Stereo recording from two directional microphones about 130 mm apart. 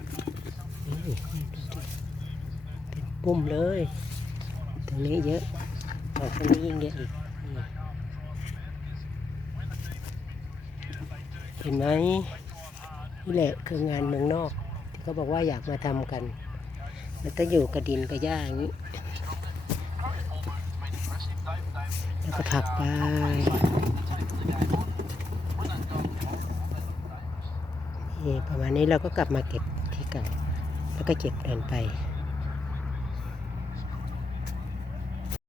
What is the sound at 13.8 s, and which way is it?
Speech, 25° left (ahead or behind).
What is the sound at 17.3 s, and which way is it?
Speech, 20° right (ahead or behind).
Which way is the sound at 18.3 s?
Centre (ahead or behind).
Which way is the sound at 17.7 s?
15° right (ahead or behind).